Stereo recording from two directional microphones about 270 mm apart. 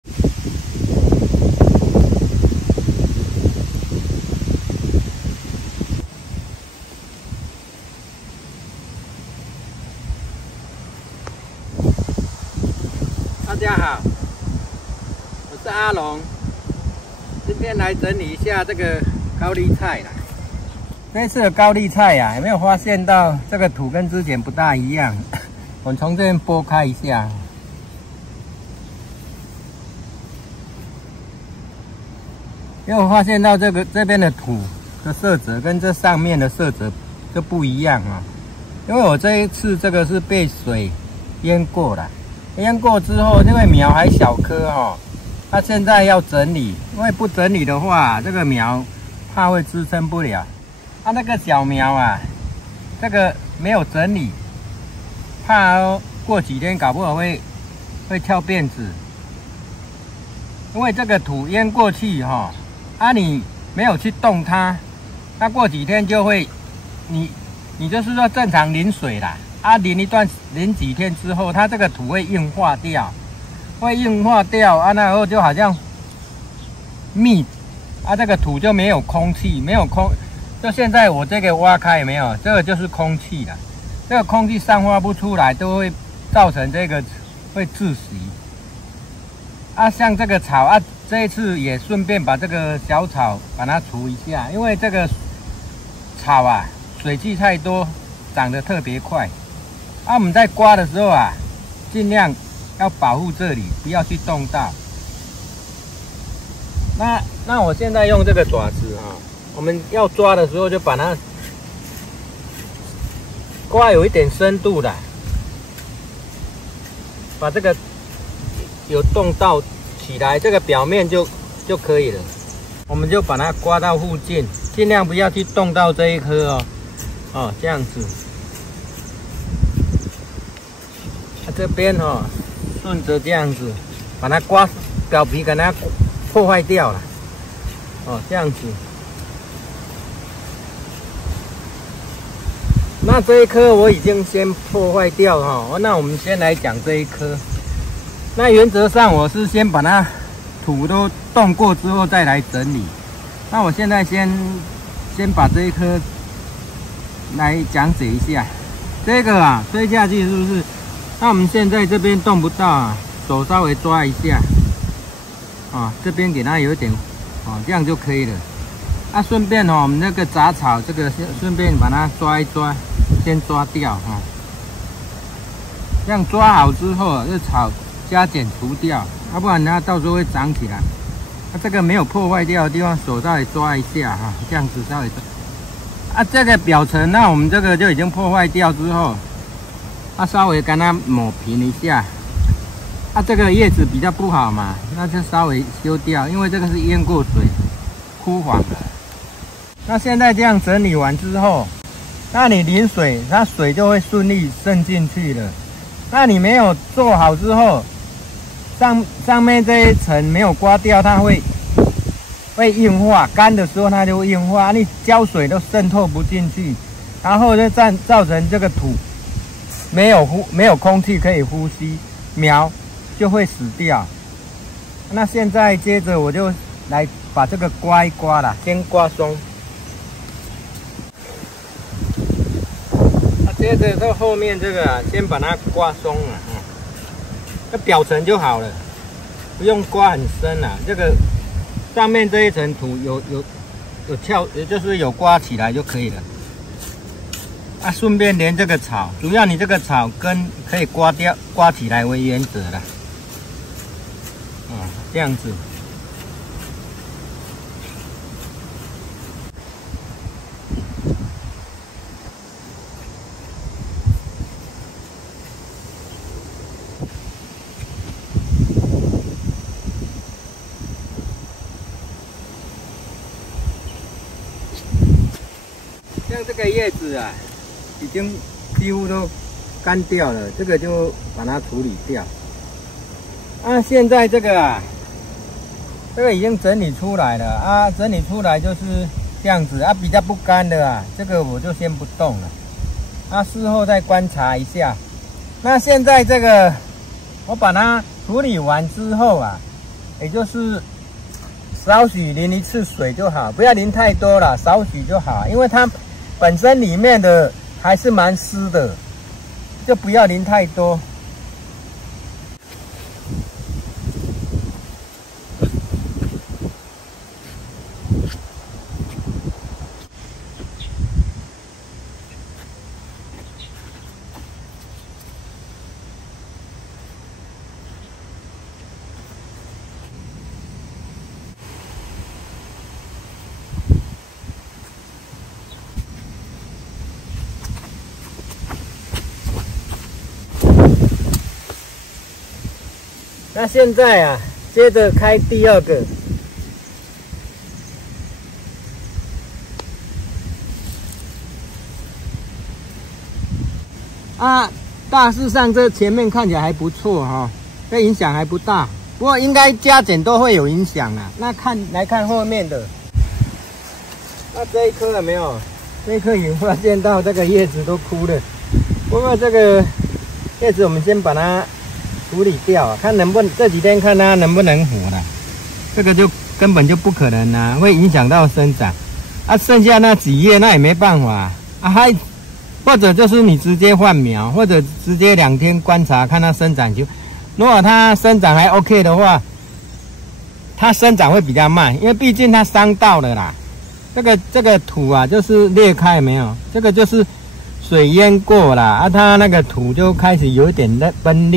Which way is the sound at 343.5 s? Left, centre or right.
Centre.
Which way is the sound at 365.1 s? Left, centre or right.
Centre.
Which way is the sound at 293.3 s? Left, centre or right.
Centre.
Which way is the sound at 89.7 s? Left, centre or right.
Centre.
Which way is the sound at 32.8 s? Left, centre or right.
Centre.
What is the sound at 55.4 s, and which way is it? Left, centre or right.
Speech, centre.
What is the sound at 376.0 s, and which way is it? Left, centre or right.
Speech, right.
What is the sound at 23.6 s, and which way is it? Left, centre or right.
Speech, centre.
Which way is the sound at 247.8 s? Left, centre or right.
Centre.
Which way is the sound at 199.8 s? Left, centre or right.
Centre.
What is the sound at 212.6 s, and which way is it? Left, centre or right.
Speech, centre.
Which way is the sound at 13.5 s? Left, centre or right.
Centre.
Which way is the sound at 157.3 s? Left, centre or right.
Centre.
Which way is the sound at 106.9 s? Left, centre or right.
Centre.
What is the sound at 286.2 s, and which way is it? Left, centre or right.
Speech, centre.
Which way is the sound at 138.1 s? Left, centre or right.
Centre.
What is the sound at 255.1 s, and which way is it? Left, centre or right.
Speech, centre.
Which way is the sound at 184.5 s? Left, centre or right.
Centre.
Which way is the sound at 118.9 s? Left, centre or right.
Centre.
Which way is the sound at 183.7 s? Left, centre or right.
Centre.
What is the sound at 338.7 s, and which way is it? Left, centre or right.
Vehicle, centre.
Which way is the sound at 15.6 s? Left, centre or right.
Centre.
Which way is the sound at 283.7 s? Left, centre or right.
Centre.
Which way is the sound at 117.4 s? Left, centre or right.
Centre.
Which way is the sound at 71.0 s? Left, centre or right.
Centre.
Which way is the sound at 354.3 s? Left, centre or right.
Centre.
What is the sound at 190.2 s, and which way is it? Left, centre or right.
Speech, centre.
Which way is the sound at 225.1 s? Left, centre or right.
Centre.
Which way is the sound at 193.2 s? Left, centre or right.
Centre.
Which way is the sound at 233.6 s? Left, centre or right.
Centre.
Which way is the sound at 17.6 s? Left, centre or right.
Centre.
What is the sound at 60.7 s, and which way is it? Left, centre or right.
Speech, centre.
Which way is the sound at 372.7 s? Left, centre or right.
Centre.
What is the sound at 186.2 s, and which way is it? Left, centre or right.
Speech, centre.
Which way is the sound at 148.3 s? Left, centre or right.
Centre.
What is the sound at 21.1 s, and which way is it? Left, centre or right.
Speech, centre.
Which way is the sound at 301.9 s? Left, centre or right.
Centre.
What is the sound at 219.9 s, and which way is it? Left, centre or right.
Speech, centre.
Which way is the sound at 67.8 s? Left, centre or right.
Centre.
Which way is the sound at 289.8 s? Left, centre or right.
Centre.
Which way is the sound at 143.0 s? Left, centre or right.
Centre.